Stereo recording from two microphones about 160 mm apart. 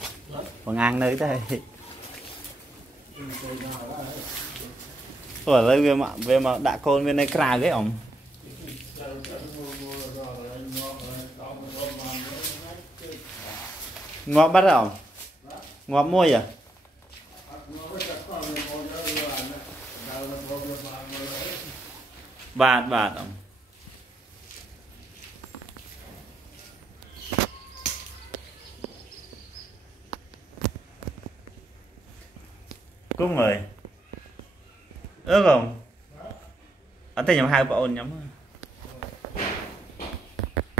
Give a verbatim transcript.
còn ăn nơi đây rồi lấy về mà về mà đã con bên này cà cái ông ngọt bắt đầu ngọt môi à bạt bạt ông cũng rồi ớ không ở đây nhóm hai bọn nhóm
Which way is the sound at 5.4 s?
Centre (ahead or behind).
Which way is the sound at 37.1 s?
5° left (ahead or behind).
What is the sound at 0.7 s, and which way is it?
Speech, 10° right (ahead or behind).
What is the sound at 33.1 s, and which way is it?
Speech, 15° left (ahead or behind).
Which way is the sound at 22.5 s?
Centre (ahead or behind).